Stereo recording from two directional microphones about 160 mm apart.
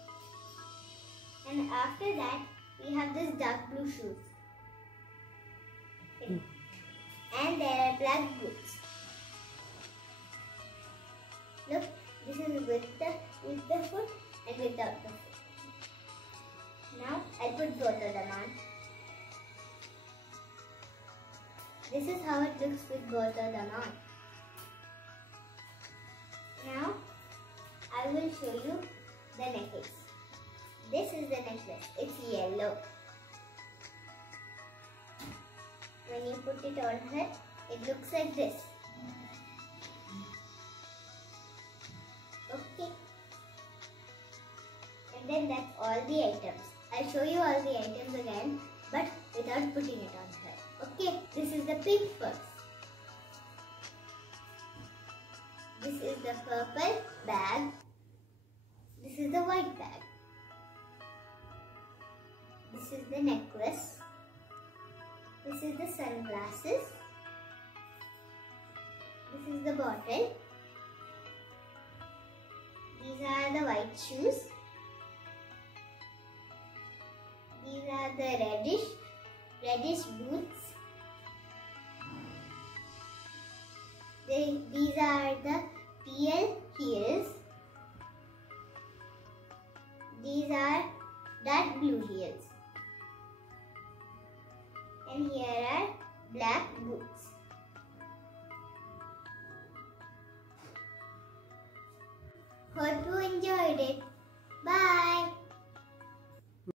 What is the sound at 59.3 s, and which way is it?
A child's voice, centre (ahead or behind).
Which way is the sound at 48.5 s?
20° left (ahead or behind).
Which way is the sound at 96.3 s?
Centre (ahead or behind).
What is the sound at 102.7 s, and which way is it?
Child singing, centre (ahead or behind).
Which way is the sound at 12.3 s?
30° left (ahead or behind).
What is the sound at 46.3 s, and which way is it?
A woman's voice, 20° left (ahead or behind).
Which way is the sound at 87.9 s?
40° left (ahead or behind).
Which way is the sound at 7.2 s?
Centre (ahead or behind).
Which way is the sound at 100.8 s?
30° left (ahead or behind).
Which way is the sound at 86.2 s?
Centre (ahead or behind).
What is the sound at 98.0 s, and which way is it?
Music, 40° left (ahead or behind).